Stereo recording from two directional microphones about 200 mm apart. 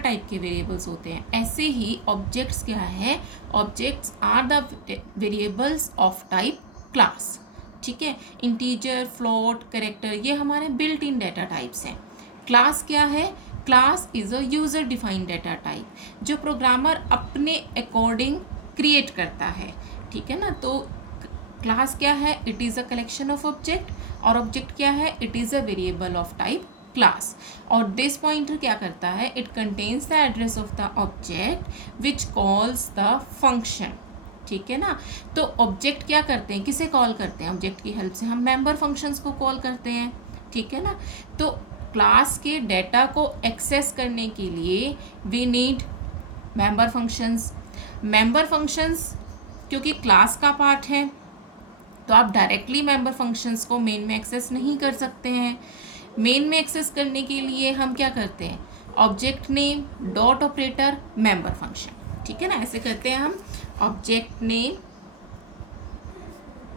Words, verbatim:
Type के variables होते हैं, ऐसे ही ऑब्जेक्ट्स क्या है, objects are the variables of type class. ठीक है, इंटीजर, फ्लोट, कैरेक्टर ये हमारे बिल्ट इन डाटा टाइप्स हैं। क्लास क्या है, class is a user defined data type जो प्रोग्रामर अपने अकॉर्डिंग क्रिएट करता है। ठीक है ना, तो क्लास क्या है, it is a collection of object, और ऑब्जेक्ट क्या है, it is a variable of type class. और दिस पॉइंटर क्या करता है, it contains the address of the object which calls the function. ठीक है ना, तो ऑब्जेक्ट क्या करते हैं, किसे कॉल करते हैं, ऑब्जेक्ट की हेल्प से हम मेंबर फंक्शंस को कॉल करते हैं। ठीक है ना, तो क्लास के डेटा को एक्सेस करने के लिए we need member functions. Member functions क्योंकि क्लास का पार्ट है तो आप डायरेक्टली मेंबर फंक्शंस को मेन में एक्सेस नहीं कर सकते हैं। मेन में एक्सेस करने के लिए हम क्या करते हैं, object name dot operator member function. ठीक है ना, ऐसे करते हैं हम, ऑब्जेक्ट नेम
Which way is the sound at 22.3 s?
50° right (ahead or behind).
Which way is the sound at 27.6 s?
50° right (ahead or behind).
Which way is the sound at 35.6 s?
50° right (ahead or behind).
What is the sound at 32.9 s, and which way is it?
A woman's voice, 50° right (ahead or behind).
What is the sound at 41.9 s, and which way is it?
A woman's voice, 50° right (ahead or behind).